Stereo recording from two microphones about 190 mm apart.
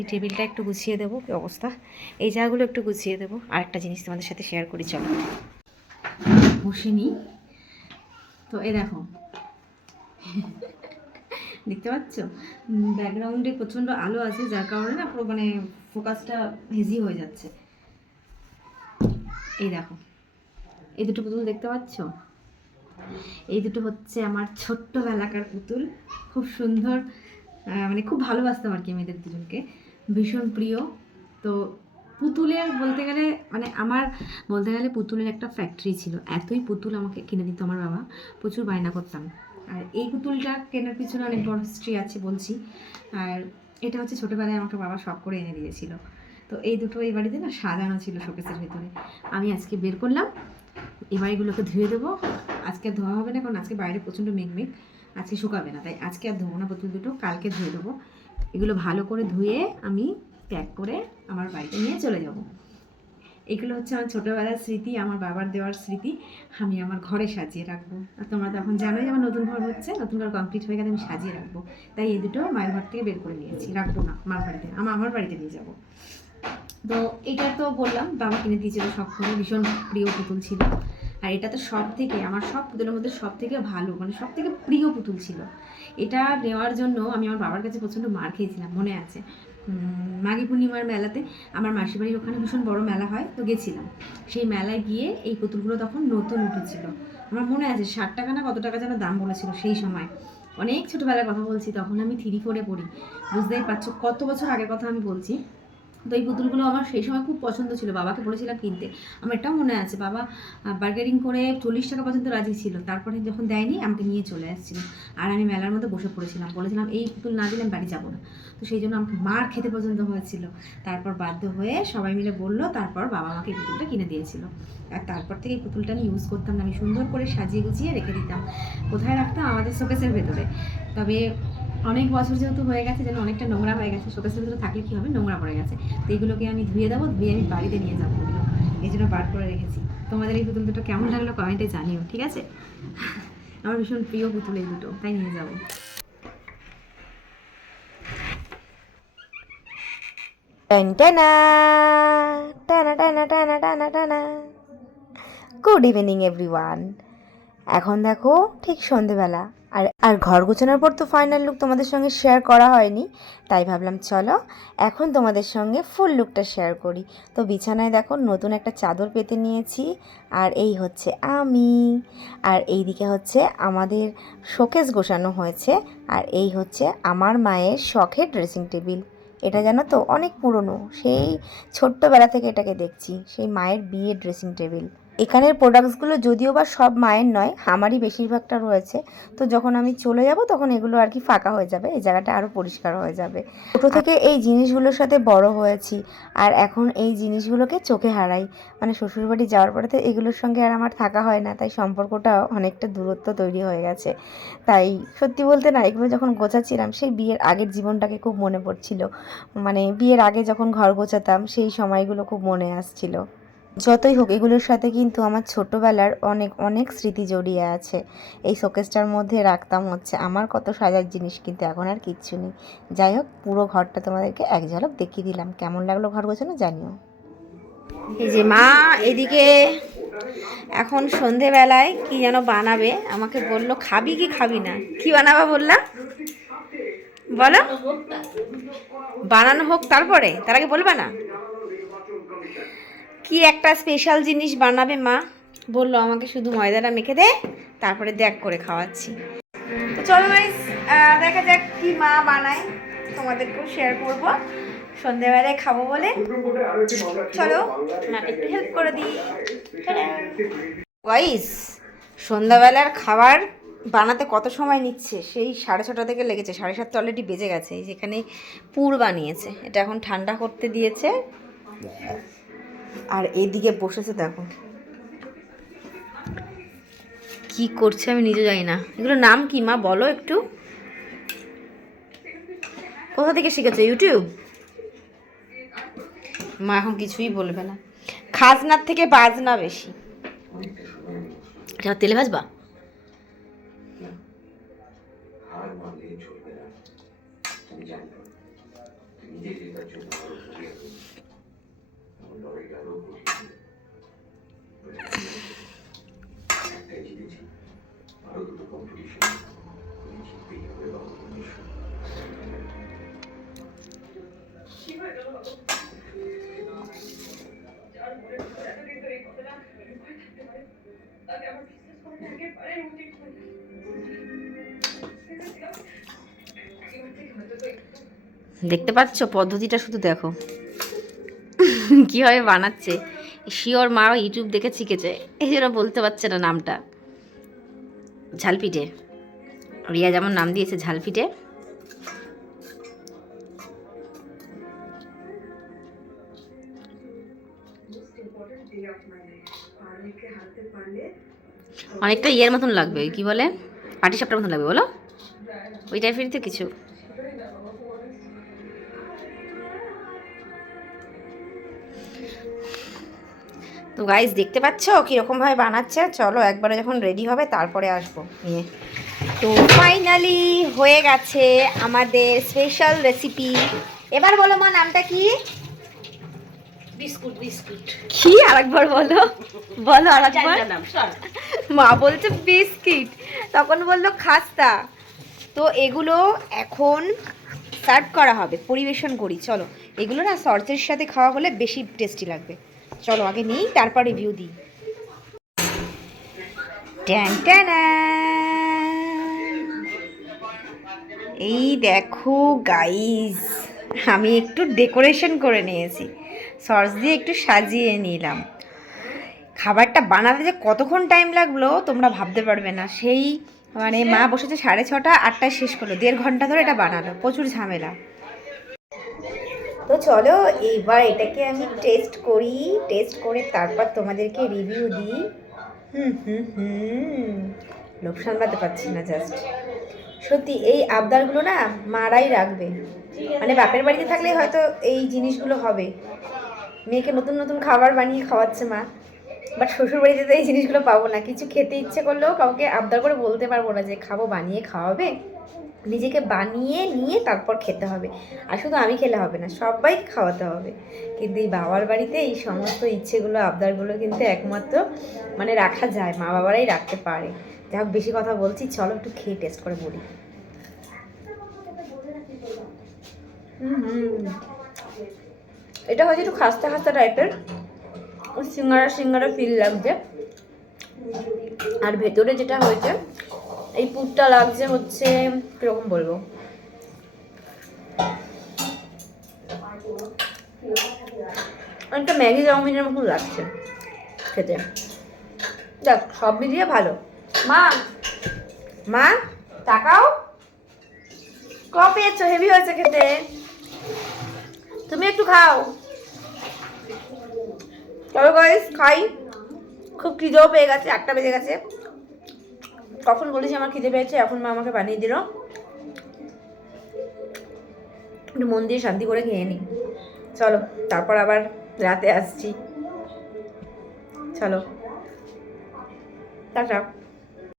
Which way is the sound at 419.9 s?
Centre (ahead or behind).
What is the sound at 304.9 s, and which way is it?
Cat, centre (ahead or behind).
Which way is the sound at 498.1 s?
Centre (ahead or behind).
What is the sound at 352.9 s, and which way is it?
A woman's voice, centre (ahead or behind).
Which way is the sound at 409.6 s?
10° right (ahead or behind).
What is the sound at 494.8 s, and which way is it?
Speech, centre (ahead or behind).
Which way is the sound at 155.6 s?
20° left (ahead or behind).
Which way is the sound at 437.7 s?
Centre (ahead or behind).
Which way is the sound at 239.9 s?
15° right (ahead or behind).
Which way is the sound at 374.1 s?
20° right (ahead or behind).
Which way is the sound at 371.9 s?
10° right (ahead or behind).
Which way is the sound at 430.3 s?
Centre (ahead or behind).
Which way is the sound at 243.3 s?
10° right (ahead or behind).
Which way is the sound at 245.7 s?
30° right (ahead or behind).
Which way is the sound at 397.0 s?
Centre (ahead or behind).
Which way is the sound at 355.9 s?
Centre (ahead or behind).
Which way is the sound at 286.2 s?
5° right (ahead or behind).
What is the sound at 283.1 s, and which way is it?
A woman's voice, 15° right (ahead or behind).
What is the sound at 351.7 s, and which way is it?
A woman's voice, centre (ahead or behind).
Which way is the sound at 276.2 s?
5° right (ahead or behind).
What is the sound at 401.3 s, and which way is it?
Speech, centre (ahead or behind).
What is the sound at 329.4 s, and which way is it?
Speech, 10° right (ahead or behind).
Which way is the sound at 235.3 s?
20° right (ahead or behind).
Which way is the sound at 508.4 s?
Centre (ahead or behind).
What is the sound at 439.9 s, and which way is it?
A woman's voice, centre (ahead or behind).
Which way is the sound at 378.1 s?
25° right (ahead or behind).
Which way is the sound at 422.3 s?
Centre (ahead or behind).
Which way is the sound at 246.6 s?
15° right (ahead or behind).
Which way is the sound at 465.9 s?
Centre (ahead or behind).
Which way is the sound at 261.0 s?
Centre (ahead or behind).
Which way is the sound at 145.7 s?
Centre (ahead or behind).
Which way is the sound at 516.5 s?
Centre (ahead or behind).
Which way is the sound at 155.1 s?
20° left (ahead or behind).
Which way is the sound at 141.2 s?
Centre (ahead or behind).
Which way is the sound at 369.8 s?
Centre (ahead or behind).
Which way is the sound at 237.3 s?
10° right (ahead or behind).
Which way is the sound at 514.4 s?
Centre (ahead or behind).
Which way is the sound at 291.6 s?
Centre (ahead or behind).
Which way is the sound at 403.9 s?
Centre (ahead or behind).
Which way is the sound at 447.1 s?
Centre (ahead or behind).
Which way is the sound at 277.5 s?
5° right (ahead or behind).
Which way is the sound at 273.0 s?
15° right (ahead or behind).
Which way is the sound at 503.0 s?
Centre (ahead or behind).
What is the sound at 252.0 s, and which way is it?
A woman's voice, centre (ahead or behind).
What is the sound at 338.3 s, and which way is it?
A woman's voice, centre (ahead or behind).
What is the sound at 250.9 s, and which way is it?
Music, 5° left (ahead or behind).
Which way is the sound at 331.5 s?
15° right (ahead or behind).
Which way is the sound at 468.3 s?
Centre (ahead or behind).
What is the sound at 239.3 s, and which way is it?
Speech, 20° right (ahead or behind).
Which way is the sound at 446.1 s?
Centre (ahead or behind).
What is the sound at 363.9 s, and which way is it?
A woman's voice, centre (ahead or behind).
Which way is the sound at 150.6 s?
20° left (ahead or behind).